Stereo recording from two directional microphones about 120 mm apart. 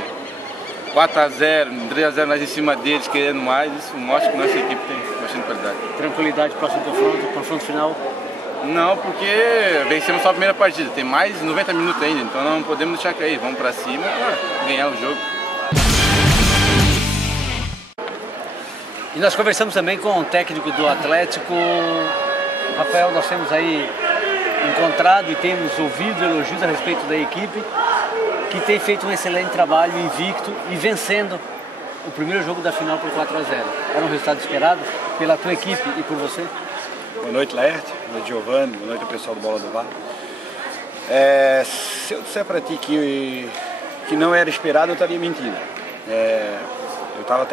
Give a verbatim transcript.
quatro a zero, três a zero nós em cima deles, querendo mais, isso mostra que nossa equipe tem bastante qualidade. Tranquilidade para o próximo confronto, confronto final? Não, porque vencemos só a primeira partida, tem mais noventa minutos ainda, então não podemos deixar cair, vamos para cima para ganhar o jogo. E nós conversamos também com o técnico do Atlético. Rafael, nós temos aí encontrado e temos ouvido elogios a respeito da equipe, que tem feito um excelente trabalho invicto e vencendo o primeiro jogo da final por quatro a zero. Era um resultado esperado pela tua equipe e por você? Boa noite, Laerte. Boa noite, Giovanni. Boa noite, pessoal do Bola do VAR. É, se eu disser para ti que, que não era esperado, eu estaria mentindo. É, eu estava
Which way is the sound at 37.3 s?
Centre (ahead or behind).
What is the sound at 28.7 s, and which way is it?
Speech, 5° right (ahead or behind).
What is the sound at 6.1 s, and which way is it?
Speech, 10° right (ahead or behind).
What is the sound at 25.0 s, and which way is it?
Speech, 5° right (ahead or behind).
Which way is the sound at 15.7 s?
Centre (ahead or behind).